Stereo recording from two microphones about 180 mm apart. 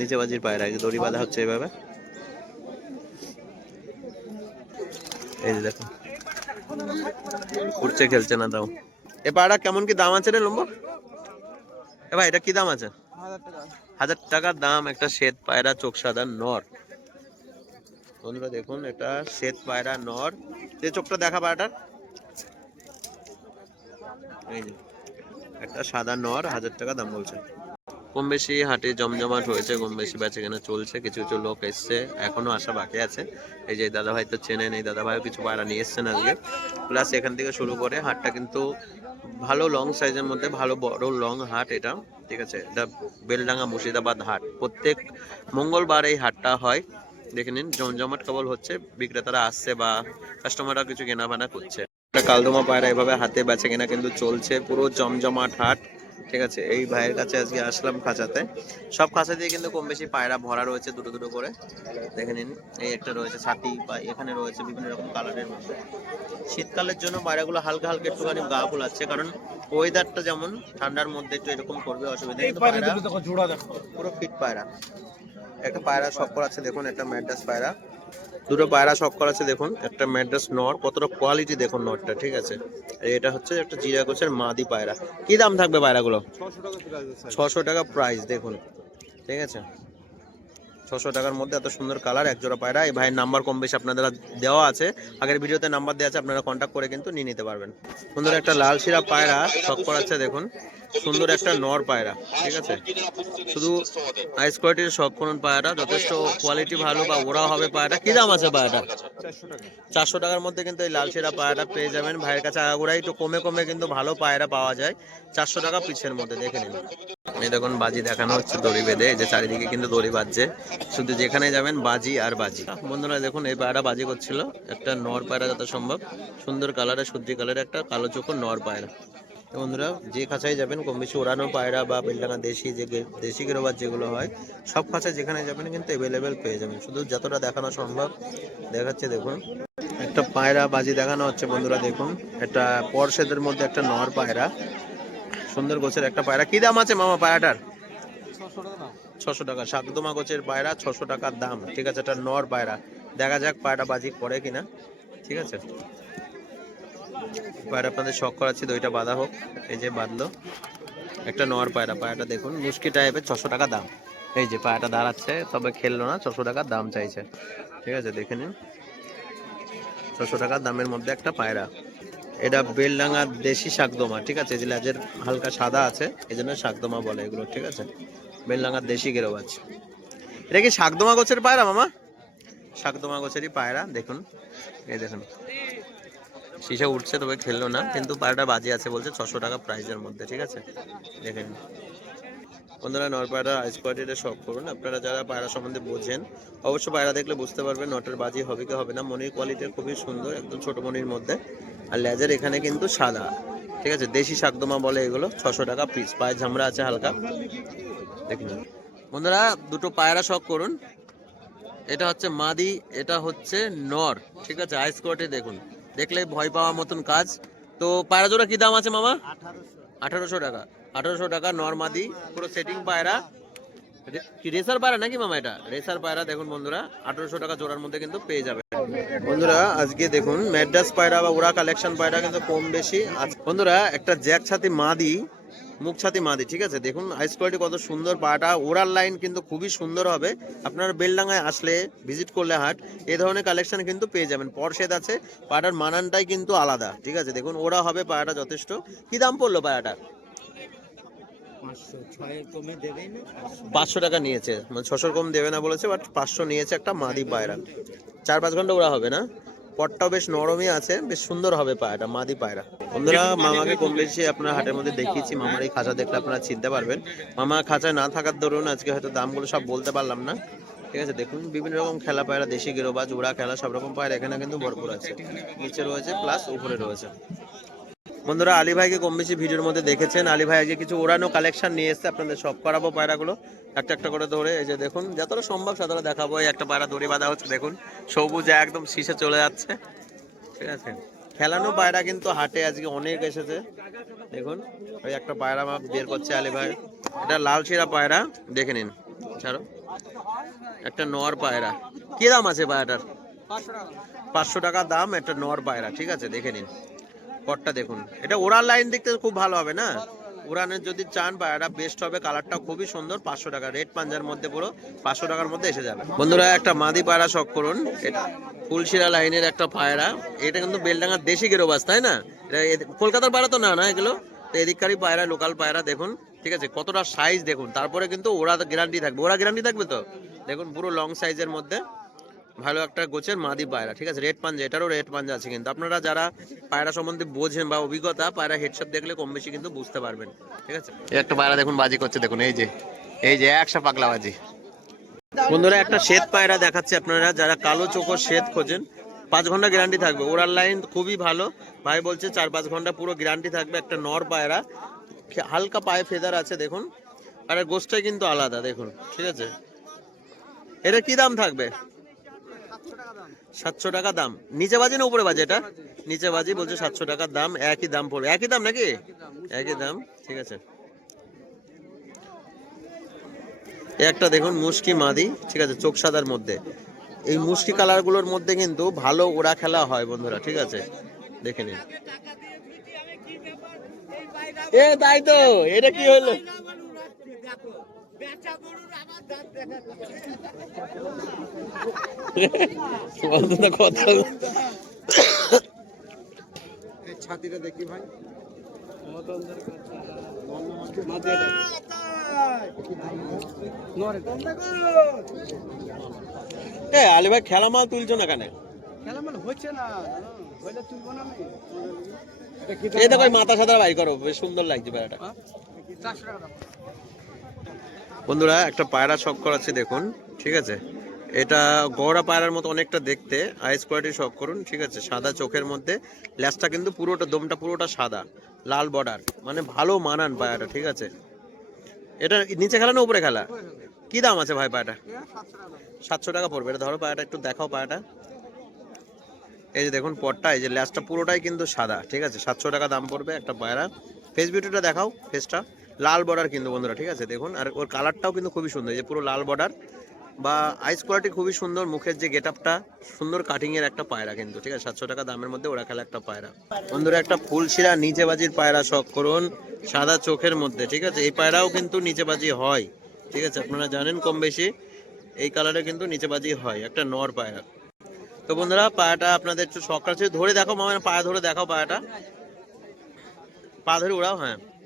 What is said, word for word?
নিচে বাজির পায়ের আগে দড়ি বাঁধা হচ্ছে এভাবে। এই যে দেখো উঠছে খেলছে না তাও। এ পায়রা কেমন কি দাম আছে রে লম্বা? এ ভাই এটা কি দাম আছে? হাজার টাকার দাম একটা শ্বেত পায়রা, চোখ সাদা নর। বন্ধুরা দেখুন এটা শ্বেত পায়রা নর। যে চোখটা দেখা পায়রাটার, এই যে একটা সাদা নর, হাজার টাকা দাম বলছে। কম বেশি হাটে জমজমাট হয়েছে, কম বেশি বেচে কেনা চলছে। কিছু কিছু লোক এসছে, এখনো আসা বাকি আছে। এই যে দাদা ভাই তো চেনেন, এই দাদা ভাইও কিছু পায়রা নিয়ে এসছেন আজকে। প্লাস এখান থেকে শুরু করে হাটটা কিন্তু ভালো লং সাইজের মধ্যে ভালো বড় লং হাট এটা, ঠিক আছে। এটা বেলডাঙ্গা মুর্শিদাবাদ হাট, প্রত্যেক মঙ্গলবার এই হাটটা হয়। দেখে নিন জমজমাট কেবল হচ্ছে, বিক্রেতারা আসছে বা কাস্টমাররা কিছু কেনাবেচা করছে। কালদমা পায়রা এভাবে হাতে বেচে কেনা কিন্তু চলছে, পুরো জমজমাট হাট, ঠিক আছে। এই ভাইয়ের কাছে আজকে আসলাম খাঁচাতে। সব খাঁচা দিয়ে কিন্তু কম বেশি পায়রা ভরা রয়েছে দুটো দুটো করে, দেখে নিন। এই একটা রয়েছে ছাতি, বা এখানে রয়েছে বিভিন্ন রকম কালারের মধ্যে। শীতকালের জন্য পায়রাগুলো হালকা হালকা একটুখানি গা ফুলাচ্ছে, কারণ ওয়েদারটা যেমন ঠান্ডার মধ্যে একটু এরকম করবে, অসুবিধা। কিন্তু পায়রা পুরো ফিট পায়রা। একটা পায়রা শক্কর আছে দেখুন, একটা ম্যাড্রাস পায়রা। দুটো পায়রা শক্কর আছে দেখুন, একটা ম্যাড্রাস নর, কতটা কোয়ালিটি দেখুন নরটা, ঠিক আছে। এটা হচ্ছে একটা জিরা গোছের মাদি পায়রা। কি দাম থাকবে পায়রাগুলো? ছশো টাকা প্রাইস দেখুন, ঠিক আছে। ছশো টাকার মধ্যে এত সুন্দর কালার, এক জোড়া পায়রা। এই ভাইয়ের নাম্বার কম বেশি আপনাদের দেওয়া আছে, আগের ভিডিওতে নাম্বার দেওয়া আছে, আপনারা কন্ট্যাক্ট করে কিন্তু নিয়ে নিতে পারবেন। সুন্দর একটা লাল শিরা পায়রা শক্কর আছে দেখুন, সুন্দর একটা নর পায়রা, ঠিক আছে। শুধু আইস কোয়ালিটির শক্কর পায়রা, যথেষ্ট কোয়ালিটি ভালো বা ওরা হবে পায়রা। কি দাম আছে পায়রাটা? চারশো টাকার মধ্যে কিন্তু এই লাল শিরা পায়রাটা পেয়ে যাবেন ভাইয়ের কাছে। আগাগোড়াই একটু কমে কমে কিন্তু ভালো পায়রা পাওয়া যায়, চারশো টাকা পিছের মধ্যে, দেখে নিন। এই দেখুন বাজি দেখানো হচ্ছে দড়ি বেঁধে, এই যে চারিদিকে কিন্তু দড়ি বাজছে, শুধু যেখানে যাবেন বাজি আর বাজি। বন্ধুরা দেখুন এই পায়রা বাজি করছিল, একটা নর পায়রা যত সম্ভব, সুন্দর কালারে সবজি কালারে একটা কালো চোখের নর পায়রা। বন্ধুরা যে খাঁচায় যাবেন কম বেশি ওড়ানো পায়রা বা বেলডাঙ্গা দেশি, যে দেশি গেরোবার যেগুলো হয়, সব খাঁচায় যেখানে যাবেন কিন্তু অ্যাভেলেবেল পেয়ে যাবেন। শুধু যতটা দেখানো সম্ভব দেখাচ্ছে দেখুন। একটা পায়রা বাজি দেখানো হচ্ছে বন্ধুরা দেখুন, একটা পরশেদের মধ্যে একটা নর পায়রা, সুন্দর গোছের একটা পায়রা। কি দাম আছে মামা পায়রাটার? ছশো টাকা। শাকদমা গোছের পায়রা, ছশো টাকার দাম, ঠিক আছে। একটা নর পায়রা, দেখা যাক পায়রা বাজি করে কিনা, ঠিক আছে। পায়রা আপনাদের শখ করাচ্ছি, দইটা বাঁধা হোক। এই যে বাঁধলো, একটা নর পায়রা। পায়রাটা দেখুন মুশকি টাইপের, ছশো টাকা দাম। এই যে পায়রাটা দাঁড়াচ্ছে, তবে খেললো না, ছশো টাকার দাম চাইছে, ঠিক আছে। দেখে নিন ছশো টাকার দামের মধ্যে একটা পায়রা। এটা বেলডাঙ্গা দেশি শাকদমা, ঠিক আছে। যে লেজের হালকা সাদা আছে এই জন্য শাকদমা বলে এগুলো, ঠিক আছে। বেলডাঙ্গার দেশি গেরোবাজ। এটা কি শাকদমা গোছের পায়রা মামা? শাকদমা গোছেরই পায়রা দেখুন। এই দেখুন শিশা উঠছে, তবে খেললো না, কিন্তু পায়রাটা বাজি আছে বলছে, ছশো টাকা প্রাইজের মধ্যে, ঠিক আছে। দেখেন বন্ধুরা নর পায়রা আইস কোয়ালিটিটা শখ করুন। আপনারা যারা পায়রা সম্বন্ধে বোঝেন অবশ্য পায়রা দেখলে বুঝতে পারবেন নটের বাজি হবে কি হবে না। মনির কোয়ালিটি খুবই সুন্দর, একদম ছোট মনির মধ্যে, আর লেজের এখানে কিন্তু সাদা, ঠিক আছে। দেশি শাকদমা বলে এগুলো, ছশো টাকা পিস। পায়ে ঝামড়া আছে হালকা, দেখুন বন্ধুরা। দুটো পায়রা শখ করুন, এটা হচ্ছে মাদি, এটা হচ্ছে নর, ঠিক আছে। আইস কোয়ালিটি দেখুন, দেখলে ভয় পাওয়ার মতন কাজ। তো পায়রা জোড়া কি দাম আছে মামা? আঠারোশো টাকা। আঠারোশো টাকা নর মাদি, পুরো সেটিং পায়রা। কি রেসার পায়রা নাকি মামা? এটা রেসার পায়রা দেখুন বন্ধুরা, আঠারোশো টাকা জোড়ার মধ্যে কিন্তু পেয়ে যাবে। বন্ধুরা আজকে দেখুন ম্যাড্রাস পায়রা বা ওরা কালেকশন পায়রা কিন্তু কম বেশি আছে। বন্ধুরা একটা জ্যাক ছাতি মাদি, মুখ ছাতি মাদি, ঠিক আছে। দেখুন আইস কোয়ালিটি কত সুন্দর পায়রাটা। ওরার লাইন কিন্তু খুবই সুন্দর হবে। আপনারা বেলডাঙ্গায় আসলে ভিজিট করলে হাট এই ধরনের কালেকশন কিন্তু পেয়ে যাবেন। পরশেদ আছে, পায়রাটার মানানটাই কিন্তু আলাদা, ঠিক আছে। দেখুন ওরা হবে পায়রাটা যথেষ্ট। কি দাম পড়লো পায়রাটা? পাঁচশো টাকা নিয়েছে, মানে ছশোর কম দেবে না বলেছে, বাট পাঁচশো নিয়েছে একটা মাদি পায়রা। চার পাঁচ ঘন্টা ওরা হবে না, পটটাও বেশ নরমই আছে, বেশ সুন্দর হবে পায়রাটা, মাদি পায়রা। বন্ধুরা মামাকে কম বেশি আপনার হাটের মধ্যে দেখিয়েছি, মামার এই খাঁচা দেখলে আপনারা চিনতে পারবেন। মামা খাঁচায় না থাকার দরুন আজকে হয়তো দামগুলো সব বলতে পারলাম না, ঠিক আছে। দেখুন বিভিন্ন রকম খেলা পায়রা, দেশি গেরোবাজ, উড়া খেলা, সব রকম পায়রা এখানে কিন্তু ভরপুর আছে, নিচে রয়েছে প্লাস উপরে রয়েছে। বন্ধুরা আলী ভাইকে কম বেশি ভিডিওর মধ্যে দেখেছেন, আলী ভাই আজকে কিছু ওড়ানো কালেকশন নিয়ে এসছে, আপনাদের সব করাবো পায়রাগুলো একটা একটা করে ধরে। এই যে দেখুন যতটা সম্ভব ততটা দেখাবো। এই একটা পায়রা দড়ি বাঁধা হচ্ছে, দেখুন সবুজ একদম শীষে চলে যাচ্ছে, ঠিক আছে। খেলানো পায়রা কিন্তু হাটে আজকে অনেক এসেছে, দেখুন ওই একটা পায়রা মাপ বের করছে আলী ভাই। এটা লাল শিরা পায়রা, দেখে নিন, ছাড়ো একটা নর পায়রা। কি দাম আছে পায়রাটার? পাঁচশো টাকা দাম, একটা নর পায়রা, ঠিক আছে। দেখে নিন পটটা দেখুন, এটা ওড়ার লাইন দেখতে খুব ভালো হবে না, উড়ানের যদি চান পায়রাটা বেস্ট হবে, কালারটা খুবই সুন্দর। পাঁচশো টাকা রেড পাঞ্জার মধ্যে পুরো পাঁচশো টাকার মধ্যে এসে যাবে। বন্ধুরা একটা মাদি পায়রা শখ করুন, এটা ফুলশিরা লাইনের একটা পায়রা, এটা কিন্তু বেলডাঙ্গার দেশি গেরোবাজ, তাই না? এটা কলকাতার পায়রা তো না না এগুলো, তো এদিককারই পায়রা, লোকাল পায়রা দেখুন, ঠিক আছে। কতটা সাইজ দেখুন, তারপরে কিন্তু ওরা গ্যারান্টি থাকবে, ওরা গ্যারান্টি থাকবে তো দেখুন, পুরো লং সাইজের মধ্যে ভালো একটা গোছের মাদি পায়রা, ঠিক আছে। রেড পাঞ্জা, এটারও রেড পাঞ্জা আছে কিন্তু। আপনারা যারা পায়রা সম্বন্ধে বোঝেন বা অভিজ্ঞতা, পায়রা হেডশট দেখলে কম বেশি কিন্তু বুঝতে পারবেন, ঠিক আছে। একটা পায়রা দেখুন বাজি করছে, দেখুন এই যে এই যে একশো পাগলা বাজি। বন্ধুরা একটা শ্বেত পায়রা দেখাচ্ছে, আপনারা যারা কালো চোখের শ্বেত খোঁজেন, পাঁচ ঘন্টা গ্যারান্টি থাকবে, ওরার লাইন খুবই ভালো। ভাই বলছে চার পাঁচ ঘন্টা পুরো গ্যারান্টি থাকবে, একটা নর পায়রা, হালকা পায়ে ফেদার আছে দেখুন, আর গোছটাই কিন্তু আলাদা দেখুন, ঠিক আছে। এটা কি দাম থাকবে? সাতশো টাকা দাম। নিচে বাজি না উপরে বাজি? এটা নিচে বাজি, বলছে সাতশো টাকার দাম, একই দাম পড়বে, একই দাম নাকি? একই দাম, ঠিক আছে। একটা দেখুন মুশকি মাদি, ঠিক আছে, চোখ সাদার মধ্যে। এই মুশকি কালার গুলোর মধ্যে কিন্তু ভালো ওড়া খেলা হয় বন্ধুরা, ঠিক আছে, দেখে নিন। এ তাই তো, এটা কি হলো? কথা ছাতিটা দেখি ভাই, আলী ভাই খেলা মাল তুলছো না কেন? খেলা মাল হচ্ছে না, তুলবো না আমি। এই দেখো মাথা সাদা বাই করো, বেশ সুন্দর লাগছে পায়রাটা। বন্ধুরা একটা পায়রা শখ করাচ্ছে দেখুন, ঠিক আছে। এটা গড়া পায়রার মতো অনেকটা দেখতে, আইস কোয়ালিটি শখ করুন, ঠিক আছে। সাদা চোখের মধ্যে, ল্যাসটা কিন্তু পুরোটা, দমটা পুরোটা সাদা, লাল বর্ডার, মানে ভালো মানান পায়রাটা, ঠিক আছে। এটা নিচে খেলা না উপরে খেলা? কি দাম আছে ভাই পায়রাটা? সাতশো টাকা পড়বে। এটা ধরো পায়রাটা একটু দেখাও পায়রাটা, এই যে দেখুন পটটা, এই যে ল্যাসটা পুরোটাই কিন্তু সাদা, ঠিক আছে। সাতশো টাকা দাম পড়বে একটা পায়রা। ফেস বিউটিটা দেখাও, ফেসটা লাল বর্ডার কিন্তু বন্ধুরা, ঠিক আছে। দেখুন আর ওর কালারটাও কিন্তু খুবই সুন্দর, যে পুরো লাল বর্ডার বা আইস কোয়ালিটি খুবই সুন্দর, মুখের যে গেট আপটা সুন্দর, কাটিং এর একটা পায়রা কিন্তু, ঠিক আছে। সাতশো টাকা দামের মধ্যে ওরা খেলা একটা পায়রা। বন্ধুরা একটা ফুলশিরা নিচে বাজির পায়রা শখ করুন, সাদা চোখের মধ্যে, ঠিক আছে। এই পায়রাও কিন্তু নিচে বাজি হয়, ঠিক আছে, আপনারা জানেন কম বেশি, এই কালারে কিন্তু নিচে বাজি হয়, একটা নর পায়রা। তো বন্ধুরা পায়রাটা আপনাদের একটু শখ আছে, ধরে দেখো মামা, পায়ে ধরে দেখাও পায়রাটা, পা ধরে ওড়াও, হ্যাঁ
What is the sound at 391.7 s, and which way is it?
Speech, 5° left (ahead or behind).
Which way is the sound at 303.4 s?
5° left (ahead or behind).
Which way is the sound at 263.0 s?
Centre (ahead or behind).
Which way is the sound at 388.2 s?
45° left (ahead or behind).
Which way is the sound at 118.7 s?
5° left (ahead or behind).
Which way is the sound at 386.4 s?
65° left (ahead or behind).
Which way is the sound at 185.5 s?
45° left (ahead or behind).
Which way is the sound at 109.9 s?
30° left (ahead or behind).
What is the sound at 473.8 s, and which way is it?
A man's voice, 5° left (ahead or behind).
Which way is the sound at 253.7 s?
30° left (ahead or behind).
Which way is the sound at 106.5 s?
5° left (ahead or behind).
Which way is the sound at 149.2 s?
10° left (ahead or behind).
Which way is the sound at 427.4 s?
5° left (ahead or behind).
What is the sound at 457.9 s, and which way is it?
A man's voice, 15° left (ahead or behind).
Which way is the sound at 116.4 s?
50° right (ahead or behind).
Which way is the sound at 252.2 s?
55° left (ahead or behind).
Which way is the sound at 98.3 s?
Centre (ahead or behind).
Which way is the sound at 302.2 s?
15° left (ahead or behind).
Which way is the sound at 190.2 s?
10° left (ahead or behind).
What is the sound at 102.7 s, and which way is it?
Speech, 50° right (ahead or behind).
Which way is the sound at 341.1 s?
5° right (ahead or behind).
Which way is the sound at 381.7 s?
65° left (ahead or behind).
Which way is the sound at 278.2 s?
10° left (ahead or behind).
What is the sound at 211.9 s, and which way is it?
Speech, 10° left (ahead or behind).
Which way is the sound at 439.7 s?
10° left (ahead or behind).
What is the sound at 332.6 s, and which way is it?
A man's voice, centre (ahead or behind).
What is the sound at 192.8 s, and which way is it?
Speech, 15° left (ahead or behind).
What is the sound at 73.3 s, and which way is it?
A man's voice, 30° left (ahead or behind).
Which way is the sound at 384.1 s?
55° left (ahead or behind).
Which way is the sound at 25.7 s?
5° left (ahead or behind).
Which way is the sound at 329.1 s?
15° left (ahead or behind).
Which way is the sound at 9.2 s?
5° right (ahead or behind).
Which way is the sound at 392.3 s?
50° left (ahead or behind).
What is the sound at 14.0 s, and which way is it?
Speech, 10° left (ahead or behind).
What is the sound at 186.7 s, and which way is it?
Speech, 20° left (ahead or behind).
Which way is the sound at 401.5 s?
90° left.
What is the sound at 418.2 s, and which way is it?
A man's voice, 10° right (ahead or behind).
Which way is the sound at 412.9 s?
60° left (ahead or behind).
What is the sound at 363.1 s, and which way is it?
A man's voice, 15° left (ahead or behind).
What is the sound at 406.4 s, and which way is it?
Speech, 55° left (ahead or behind).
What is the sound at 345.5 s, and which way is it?
Speech, 10° right (ahead or behind).